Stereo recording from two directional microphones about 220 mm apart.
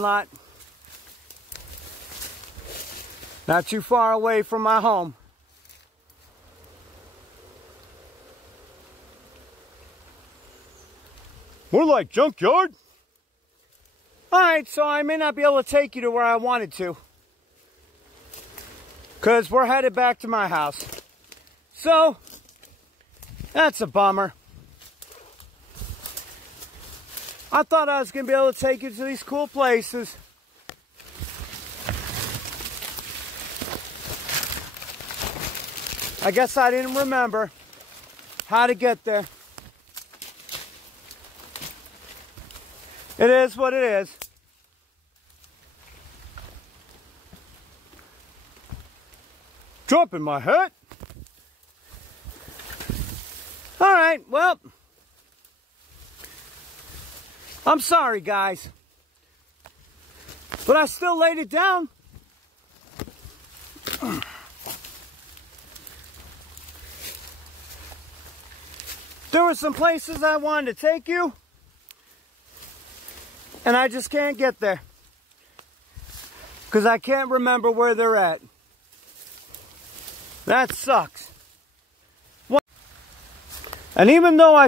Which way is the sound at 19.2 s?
Centre (ahead or behind).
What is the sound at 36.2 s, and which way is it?
Speech, centre (ahead or behind).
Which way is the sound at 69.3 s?
15° right (ahead or behind).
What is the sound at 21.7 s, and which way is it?
Speech, 5° right (ahead or behind).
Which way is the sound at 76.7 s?
10° right (ahead or behind).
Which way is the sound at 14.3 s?
Centre (ahead or behind).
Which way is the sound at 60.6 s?
10° right (ahead or behind).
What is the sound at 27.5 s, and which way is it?
Speech, 10° right (ahead or behind).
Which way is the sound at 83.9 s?
Centre (ahead or behind).